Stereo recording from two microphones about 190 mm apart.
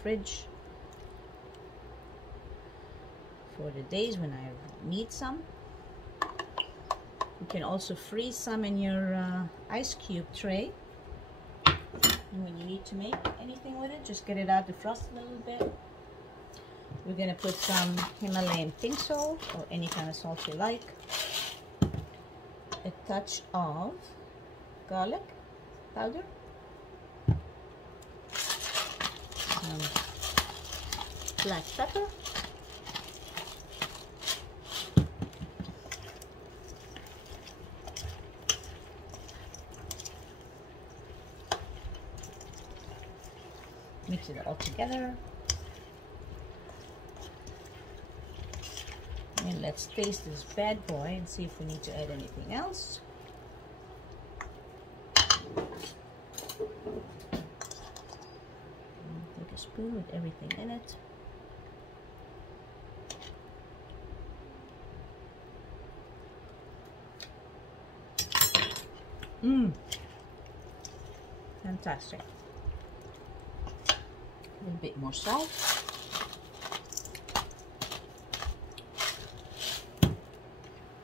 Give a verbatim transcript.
fridge for the days when I need some. You can also freeze some in your uh, ice cube tray. And when you need to make anything with it, just get it out, defrost a little bit. We're going to put some Himalayan pink salt, or any kind of salt you like. A touch of garlic powder. Some black pepper. Mix it all together. And let's taste this bad boy and see if we need to add anything else. Take a spoon with everything in it. Mmm. Fantastic. A little bit more salt.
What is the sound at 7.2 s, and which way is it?
Speech, centre (ahead or behind).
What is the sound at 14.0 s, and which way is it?
Speech, 5° right (ahead or behind).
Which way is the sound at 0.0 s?
Centre (ahead or behind).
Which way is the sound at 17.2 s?
15° left (ahead or behind).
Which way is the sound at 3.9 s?
Centre (ahead or behind).